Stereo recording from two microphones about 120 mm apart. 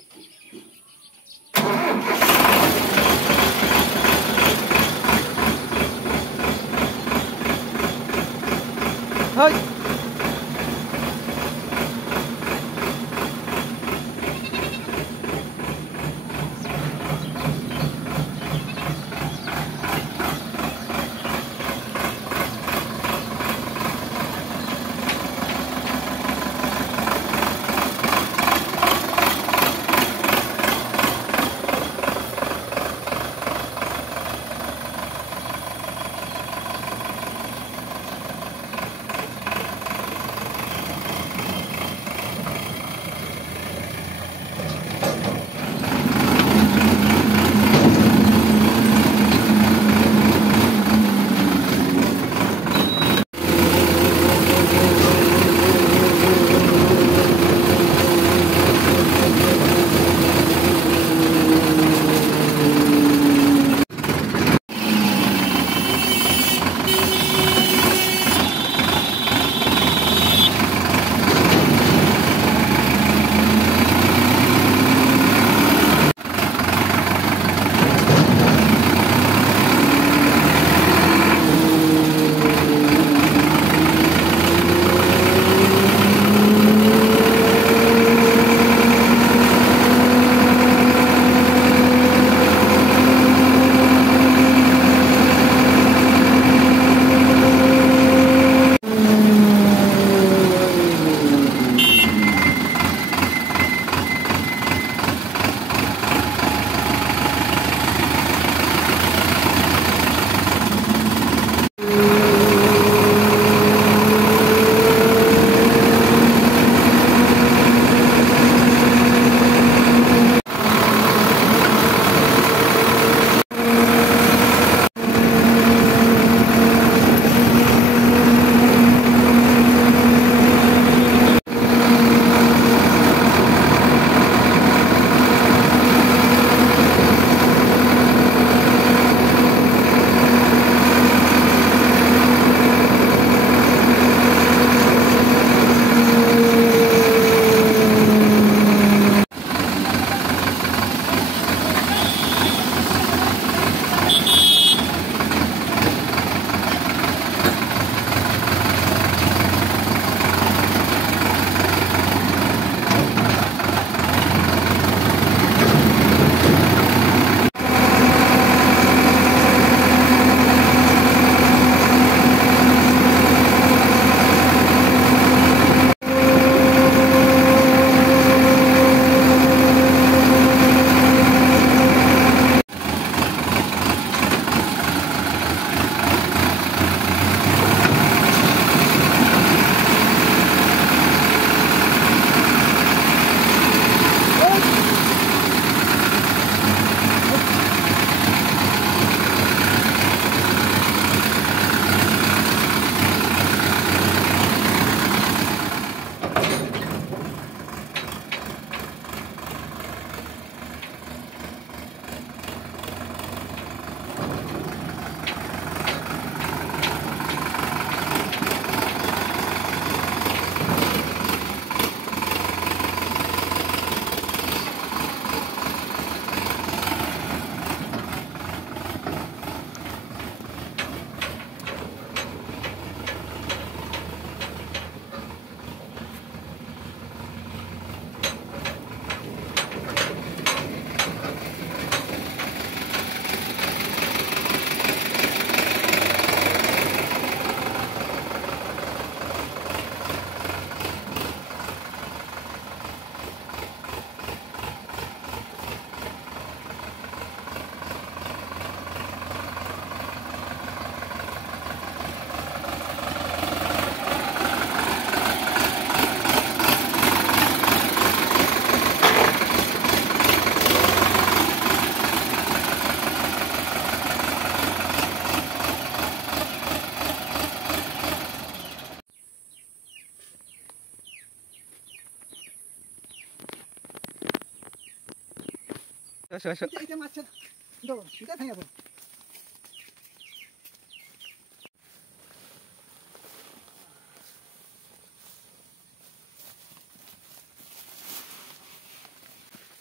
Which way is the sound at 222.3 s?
50° left (ahead or behind).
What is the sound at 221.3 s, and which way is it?
Vehicle, 65° left (ahead or behind).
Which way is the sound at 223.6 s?
50° left (ahead or behind).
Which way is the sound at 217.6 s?
Centre (ahead or behind).